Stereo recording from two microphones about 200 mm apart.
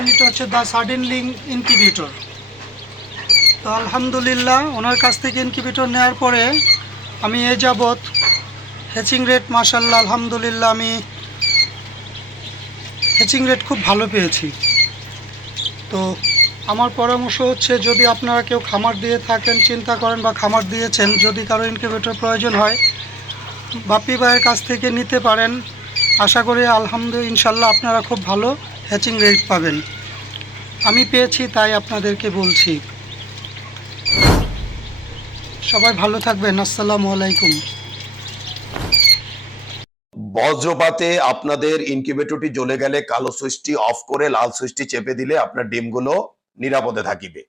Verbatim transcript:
এটা হচ্ছে the সার্ডিনলিং incubator. তো আলহামদুলিল্লাহ ওনার কাছ থেকে ইনকিউবেটর নেওয়ার পরে আমি এ যাবৎ হ্যাচিং রেট মাশাআল্লাহ আলহামদুলিল্লাহ আমি হ্যাচিং রেট খুব ভালো পেয়েছি। তো আমার পরামর্শ হচ্ছে যদি আপনারা কেউ খামার দিয়ে থাকেন, চিন্তা করেন বা খামার দিয়েছেন, যদি কারো ইনকিউবেটর প্রয়োজন হয় বাপ্পি ভাইয়ের কাছ থেকে নিতে পারেন। আশা করি আলহামদুলিল্লাহ ইনশাল্লাহ আপনারা খুব ভালো হ্যাচিং রেট পাবেন। আমি পেয়েছি তাই আপনাদেরকে বলছি। সবাই ভালো থাকবেন। আসসালামু আলাইকুম। বজ্রপাতে আপনাদের ইনকিউবেটরটি জ্বলে গেলে কালো সুইচটি অফ করে লাল সুইচটি চেপে দিলে আপনার ডিমগুলো নিরাপদে থাকিবে।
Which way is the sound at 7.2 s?
10° left (ahead or behind).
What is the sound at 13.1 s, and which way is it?
Speech, 15° left (ahead or behind).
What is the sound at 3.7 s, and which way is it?
Speech, 10° left (ahead or behind).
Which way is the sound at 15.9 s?
Centre (ahead or behind).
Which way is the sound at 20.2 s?
15° left (ahead or behind).